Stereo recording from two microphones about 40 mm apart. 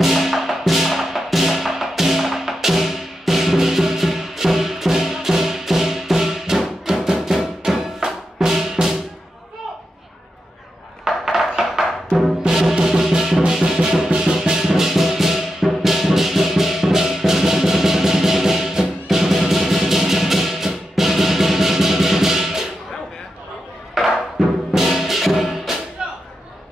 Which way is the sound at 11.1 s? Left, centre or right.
Centre.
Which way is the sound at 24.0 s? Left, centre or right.
Centre.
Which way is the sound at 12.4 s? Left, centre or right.
Right.